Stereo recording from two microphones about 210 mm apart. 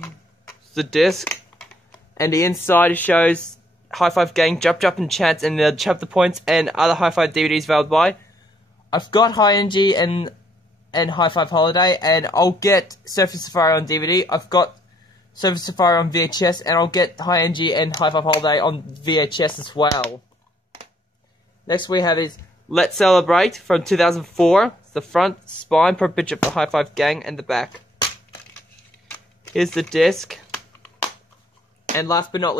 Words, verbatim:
the disc, and the inside shows High Five Gang, Jup Jup and Chats, and the chapter points and other High Five D V Ds available by. I've got High Energy and and High Five Holiday, and I'll get Surfer Safari on D V D. I've got Surfer Safari on V H S, and I'll get High Energy and High Five Holiday on V H S as well. Next we have is Let's Celebrate from two thousand four. It's the front spine per picture for High Five Gang, and the back. Here's the disc. And last but not least,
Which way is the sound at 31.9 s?
15° left (ahead or behind).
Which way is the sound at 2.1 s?
15° left (ahead or behind).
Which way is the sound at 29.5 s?
Centre (ahead or behind).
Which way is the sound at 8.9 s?
20° left (ahead or behind).